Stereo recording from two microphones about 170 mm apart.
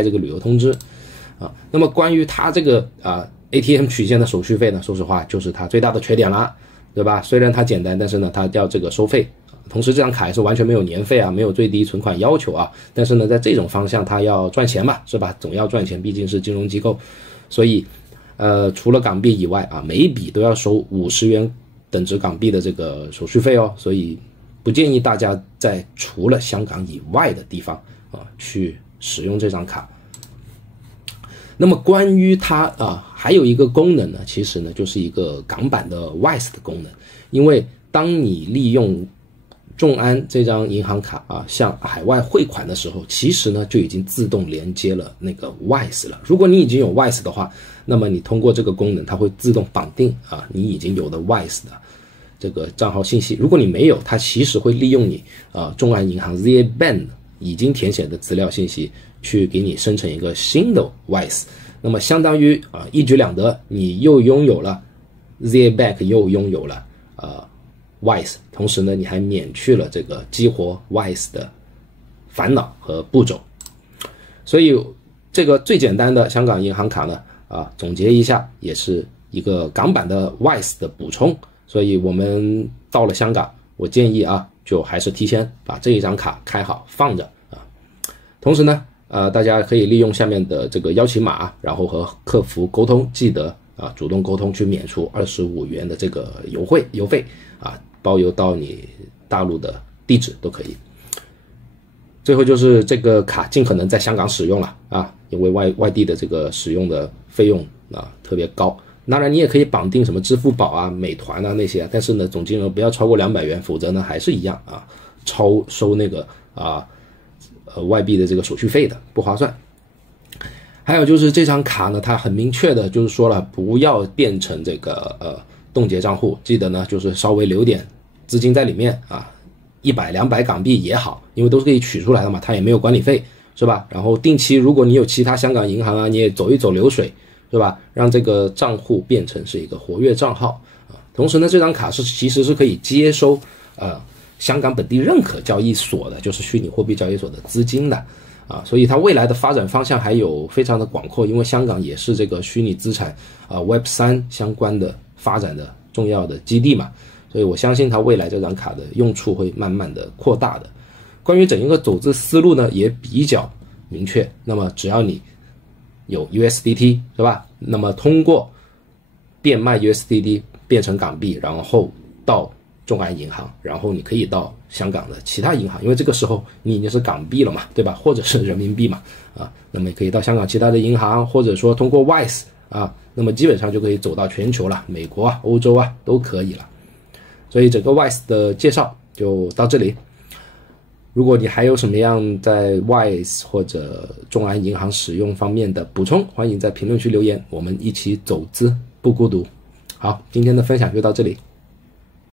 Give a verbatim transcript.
这个旅游通知啊。那么关于它这个啊 A T M 取现的手续费呢，说实话就是它最大的缺点了，对吧？虽然它简单，但是呢它要这个收费。同时这张卡也是完全没有年费啊，没有最低存款要求啊，但是呢在这种方向它要赚钱嘛，是吧？总要赚钱，毕竟是金融机构，所以呃除了港币以外啊，每一笔都要收五十元等值港币的这个手续费哦，所以不建议大家在除了香港以外的地方啊去使用这张卡。那么关于它啊还有一个功能呢，其实呢就是一个港版的 W I S E 的功能，因为当你利用众安这张银行卡啊向海外汇款的时候，其实呢就已经自动连接了那个 W I S E 了。如果你已经有 W I S E 的话，那么你通过这个功能，它会自动绑定啊你已经有的 W I S E 的这个账号信息。如果你没有，它其实会利用你啊众安银行 Z A Bank 已经填写的资料信息，去给你生成一个新的 W I S E。那么相当于啊一举两得，你又拥有了 Z A Bank， 又拥有了呃 W I S E， 同时呢你还免去了这个激活 W I S E 的烦恼和步骤。所以这个最简单的香港银行卡呢啊总结一下，也是一个港版的 W I S E 的补充。所以我们到了香港，我建议啊就还是提前把这一张卡开好放着啊。同时呢呃大家可以利用下面的这个邀请码，然后和客服沟通，记得啊主动沟通去免除二十五元的这个邮费邮费啊，包邮到你大陆的地址都可以。最后就是这个卡尽可能在香港使用了啊，因为外外地的这个使用的费用啊特别高。当然你也可以绑定什么支付宝啊、美团啊那些啊，但是呢总金额不要超过两百元，否则呢还是一样啊超收那个啊呃外币的这个手续费的，不划算。还有就是这张卡呢，它很明确的就是说了，不要变成这个呃冻结账户，记得呢就是稍微留点资金在里面啊，一百两百港币也好，因为都是可以取出来的嘛，它也没有管理费，是吧？然后定期如果你有其他香港银行啊，你也走一走流水，是吧？让这个账户变成是一个活跃账号啊。同时呢，这张卡是其实是可以接收呃香港本地认可交易所的，就是虚拟货币交易所的资金的啊，所以它未来的发展方向还有非常的广阔，因为香港也是这个虚拟资产啊 Web 三 相关的发展的重要的基地嘛，所以我相信它未来这张卡的用处会慢慢的扩大的。关于整一个走资思路呢，也比较明确。那么只要你有 U S D T 是吧？那么通过变卖 U S D T 变成港币，然后到众安银行，然后你可以到香港的其他银行，因为这个时候你已经是港币了嘛，对吧？或者是人民币嘛，啊，那么也可以到香港其他的银行，或者说通过 W I S E 啊，那么基本上就可以走到全球了，美国啊、欧洲啊都可以了。所以整个 W I S E 的介绍就到这里。如果你还有什么样在 W I S E 或者众安银行使用方面的补充，欢迎在评论区留言，我们一起走资不孤独。好，今天的分享就到这里。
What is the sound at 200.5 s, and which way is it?
Speech, 45° right (ahead or behind).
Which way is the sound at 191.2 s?
55° right (ahead or behind).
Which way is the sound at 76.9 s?
50° right (ahead or behind).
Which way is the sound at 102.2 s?
45° right (ahead or behind).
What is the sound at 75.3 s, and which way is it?
Speech, 40° right (ahead or behind).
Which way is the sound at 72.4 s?
45° right (ahead or behind).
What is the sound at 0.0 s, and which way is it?
Speech, 40° right (ahead or behind).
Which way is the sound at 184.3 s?
60° right (ahead or behind).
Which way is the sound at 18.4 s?
45° right (ahead or behind).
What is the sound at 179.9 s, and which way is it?
Speech, 55° right (ahead or behind).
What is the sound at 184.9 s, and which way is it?
Speech, 50° right (ahead or behind).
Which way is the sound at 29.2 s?
40° right (ahead or behind).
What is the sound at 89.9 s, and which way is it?
Speech, 45° right (ahead or behind).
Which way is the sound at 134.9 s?
40° right (ahead or behind).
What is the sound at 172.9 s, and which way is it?
Speech, 50° right (ahead or behind).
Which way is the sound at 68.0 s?
45° right (ahead or behind).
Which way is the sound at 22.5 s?
40° right (ahead or behind).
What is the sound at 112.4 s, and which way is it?
Speech, 40° right (ahead or behind).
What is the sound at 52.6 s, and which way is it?
Speech, 40° right (ahead or behind).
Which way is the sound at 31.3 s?
40° right (ahead or behind).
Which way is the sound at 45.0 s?
40° right (ahead or behind).